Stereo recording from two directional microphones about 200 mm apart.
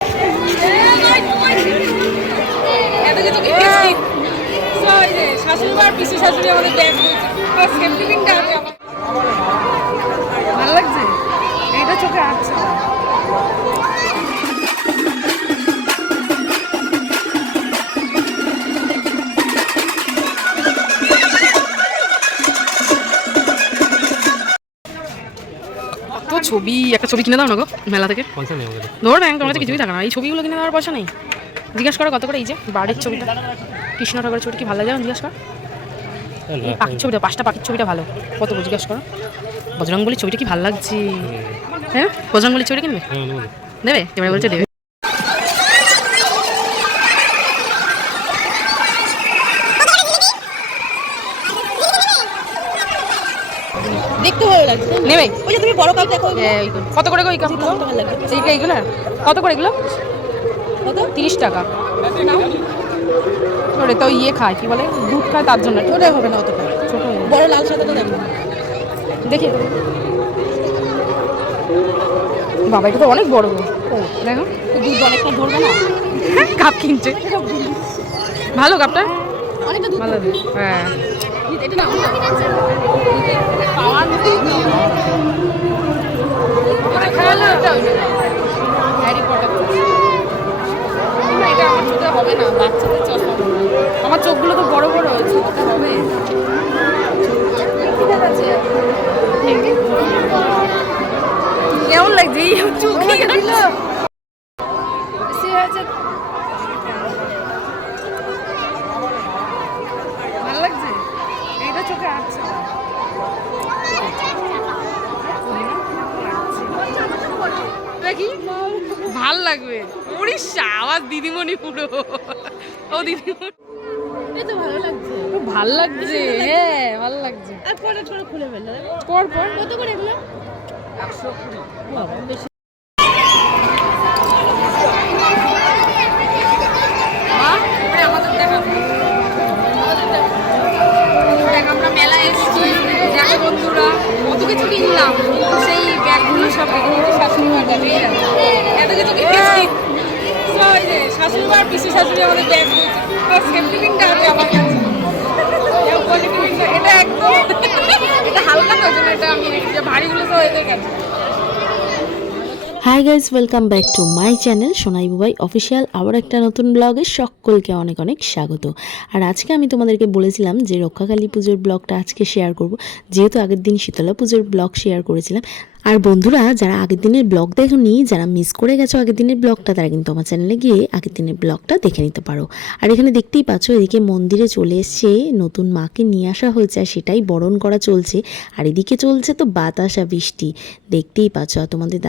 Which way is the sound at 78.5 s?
5° right (ahead or behind).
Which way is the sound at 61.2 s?
Centre (ahead or behind).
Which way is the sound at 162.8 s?
30° left (ahead or behind).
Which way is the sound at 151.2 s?
30° right (ahead or behind).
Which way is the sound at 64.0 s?
Centre (ahead or behind).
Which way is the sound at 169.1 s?
30° left (ahead or behind).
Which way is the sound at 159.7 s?
5° right (ahead or behind).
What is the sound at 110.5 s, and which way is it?
Chatter, 10° right (ahead or behind).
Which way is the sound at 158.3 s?
10° right (ahead or behind).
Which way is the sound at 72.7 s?
10° left (ahead or behind).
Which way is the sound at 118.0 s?
Centre (ahead or behind).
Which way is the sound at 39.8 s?
Centre (ahead or behind).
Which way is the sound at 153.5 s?
45° right (ahead or behind).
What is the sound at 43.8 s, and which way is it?
A man's voice, 5° right (ahead or behind).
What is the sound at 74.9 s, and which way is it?
A woman's voice, 45° right (ahead or behind).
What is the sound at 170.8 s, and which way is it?
A woman's voice, 30° left (ahead or behind).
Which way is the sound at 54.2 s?
40° right (ahead or behind).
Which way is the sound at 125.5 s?
15° right (ahead or behind).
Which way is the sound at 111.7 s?
10° right (ahead or behind).